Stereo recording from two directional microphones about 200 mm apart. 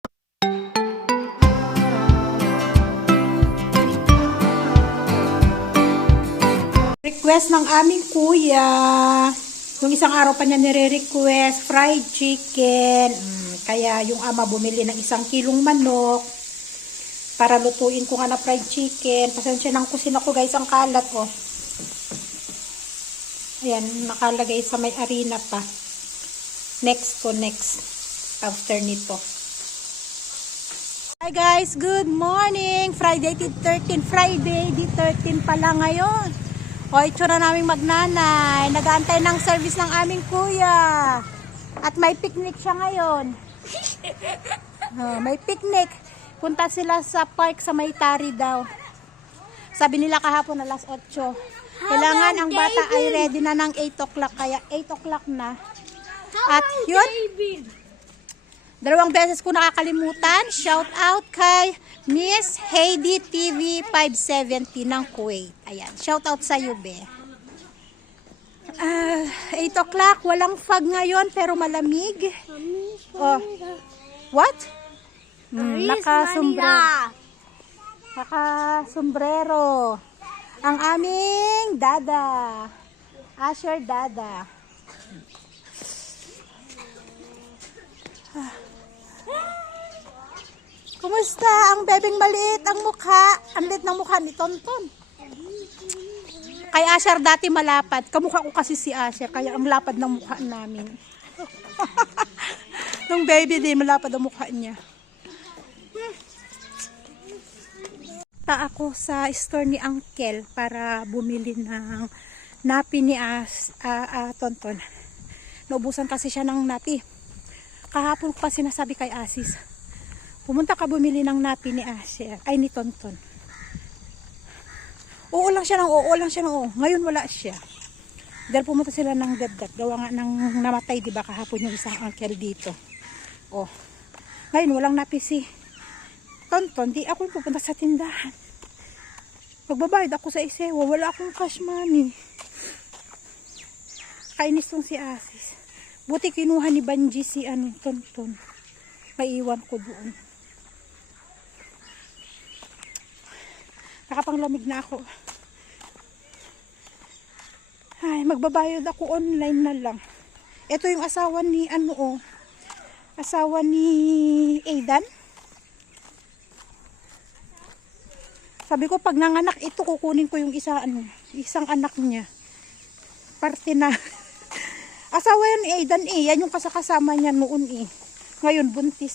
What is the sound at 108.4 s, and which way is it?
Speech, 10° right (ahead or behind).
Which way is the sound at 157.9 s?
5° right (ahead or behind).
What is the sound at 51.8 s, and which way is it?
Speech, 25° right (ahead or behind).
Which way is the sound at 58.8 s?
5° right (ahead or behind).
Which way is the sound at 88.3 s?
Centre (ahead or behind).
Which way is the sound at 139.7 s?
10° right (ahead or behind).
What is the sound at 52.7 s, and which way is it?
A woman's voice, centre (ahead or behind).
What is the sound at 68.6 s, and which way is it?
A woman's voice, 5° right (ahead or behind).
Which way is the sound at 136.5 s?
5° right (ahead or behind).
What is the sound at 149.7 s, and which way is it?
Speech, 5° left (ahead or behind).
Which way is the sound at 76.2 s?
10° right (ahead or behind).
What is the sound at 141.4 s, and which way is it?
Cricket, 5° left (ahead or behind).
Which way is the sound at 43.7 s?
40° right (ahead or behind).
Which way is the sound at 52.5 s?
25° right (ahead or behind).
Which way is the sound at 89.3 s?
25° right (ahead or behind).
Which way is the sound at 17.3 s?
10° right (ahead or behind).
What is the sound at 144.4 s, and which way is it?
Speech, 10° right (ahead or behind).